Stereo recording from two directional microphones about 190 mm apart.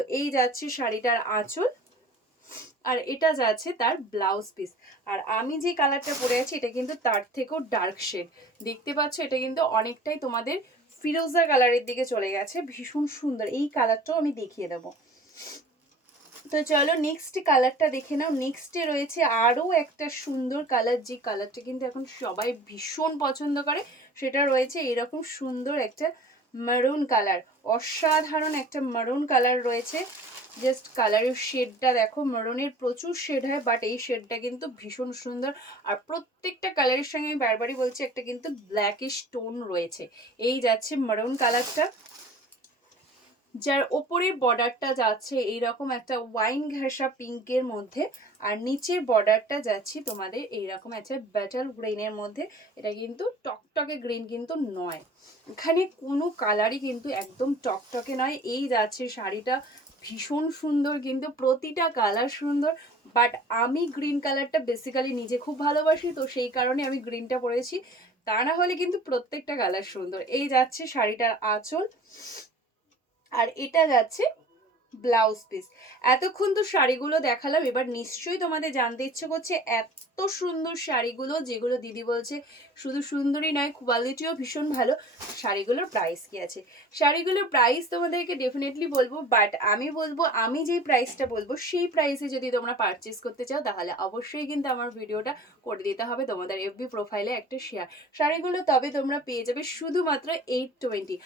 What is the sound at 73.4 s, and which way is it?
A woman's voice, 15° left (ahead or behind).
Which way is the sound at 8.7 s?
20° left (ahead or behind).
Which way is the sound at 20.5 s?
15° left (ahead or behind).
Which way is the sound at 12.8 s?
45° left (ahead or behind).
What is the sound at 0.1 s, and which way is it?
Speech, 15° left (ahead or behind).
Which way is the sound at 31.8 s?
15° left (ahead or behind).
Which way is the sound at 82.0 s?
50° left (ahead or behind).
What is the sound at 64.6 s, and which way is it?
A woman's voice, 20° left (ahead or behind).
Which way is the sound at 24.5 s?
15° left (ahead or behind).